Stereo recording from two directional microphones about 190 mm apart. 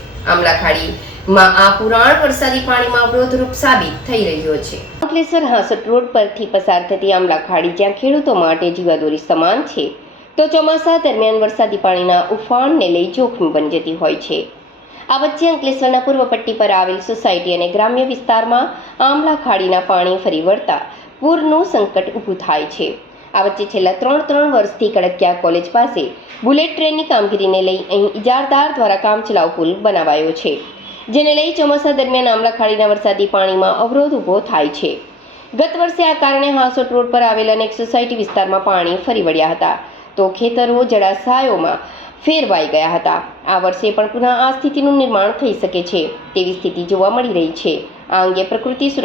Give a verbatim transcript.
આમલાખાડીમાં આ પુરાણ વરસાદી પાણીમાં અવરોધરૂપ સાબિત થઈ રહ્યો છે. અંકલેશ્વર હાંસોટ રોડ પરથી પસાર થતી આમલાખાડી જ્યાં ખેડૂતો માટે જીવાદોરી સમાન છે, તો ચોમાસા દરમિયાન વરસાદી પાણીના ઉફાણને લઈ જોખમી બની જતી હોય છે. આ વચ્ચે અંકલેશ્વરના પૂર્વ પટ્ટી પર આવેલ સોસાયટી અને ગ્રામ્ય વિસ્તારમાં આમલાખાડીના પાણી ફરી વળતા પૂરનું સંકટ ઊભું થાય છે. આ વચ્ચે છેલ્લા ત્રણ ત્રણ વર્ષથી કડકિયા કોલેજ પાસે બુલેટ ટ્રેનની કામગીરીને લઈ અહીં ઇજારદાર દ્વારા કામચલાઉ પુલ બનાવાયો છે, જેને લઈ ચોમાસા દરમિયાન આમલાખાડીના વરસાદી પાણીમાં અવરોધ ઊભો થાય છે. ગત વર્ષે આ કારણે હાંસોટ રોડ પર આવેલ અનેક સોસાયટી વિસ્તારમાં પાણી ફરી વળ્યા હતા, તો ખેતરો જળાશયોમાં ફેરવાઈ ગયા હતા. આ વર્ષે પણ પુનઃ આ સ્થિતિનું નિર્માણ થઈ શકે છે તેવી સ્થિતિ જોવા મળી રહી છે. આ અંગે પ્રકૃતિ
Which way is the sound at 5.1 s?
35° left (ahead or behind).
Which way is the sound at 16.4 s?
40° left (ahead or behind).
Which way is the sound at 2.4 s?
10° left (ahead or behind).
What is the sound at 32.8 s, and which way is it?
A woman's voice, 35° left (ahead or behind).